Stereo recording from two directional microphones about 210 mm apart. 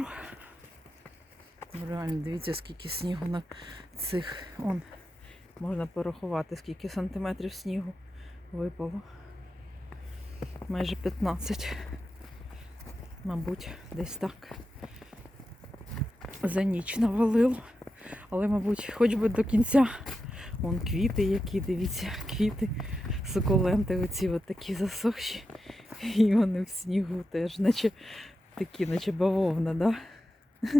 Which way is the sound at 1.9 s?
20° right (ahead or behind).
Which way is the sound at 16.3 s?
10° right (ahead or behind).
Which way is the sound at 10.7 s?
Centre (ahead or behind).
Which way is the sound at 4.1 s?
15° right (ahead or behind).